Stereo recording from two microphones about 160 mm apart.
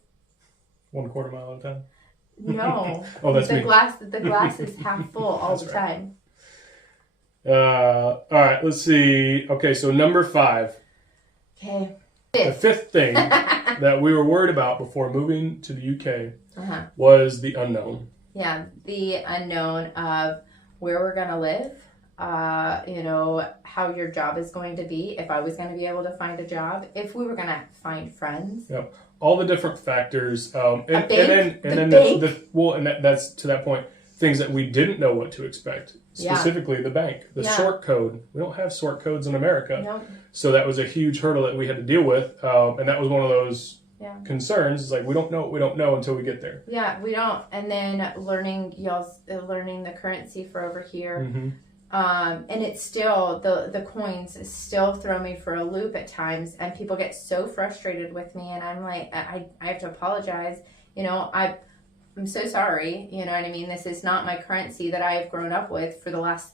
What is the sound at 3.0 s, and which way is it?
Speech, 25° right (ahead or behind).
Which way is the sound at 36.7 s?
20° right (ahead or behind).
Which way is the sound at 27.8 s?
25° left (ahead or behind).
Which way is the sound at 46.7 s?
25° left (ahead or behind).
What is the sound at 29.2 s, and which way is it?
Speech, 20° right (ahead or behind).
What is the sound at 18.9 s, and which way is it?
Speech, 25° left (ahead or behind).